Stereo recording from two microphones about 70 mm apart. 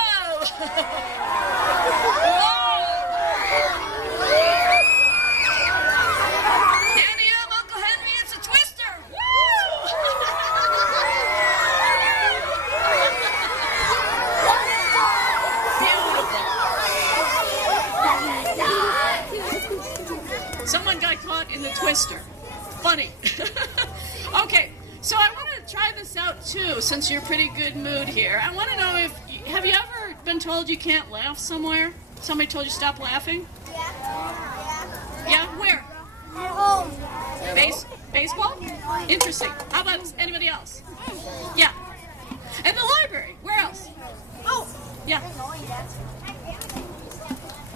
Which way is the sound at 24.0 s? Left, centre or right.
Right.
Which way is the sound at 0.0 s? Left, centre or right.
Right.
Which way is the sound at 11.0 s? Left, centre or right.
Left.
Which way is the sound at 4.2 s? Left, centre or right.
Left.